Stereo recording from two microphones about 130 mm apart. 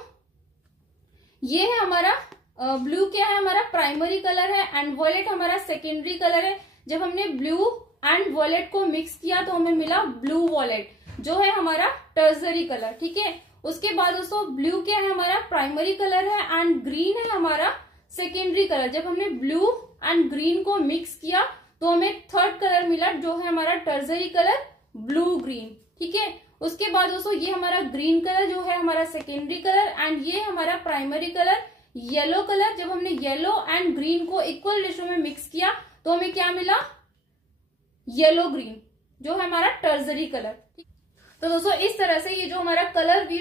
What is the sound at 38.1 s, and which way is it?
A woman's voice, 25° left (ahead or behind).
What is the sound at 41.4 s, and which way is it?
A woman's voice, 15° left (ahead or behind).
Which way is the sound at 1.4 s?
25° left (ahead or behind).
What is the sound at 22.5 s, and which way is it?
A woman's voice, 25° left (ahead or behind).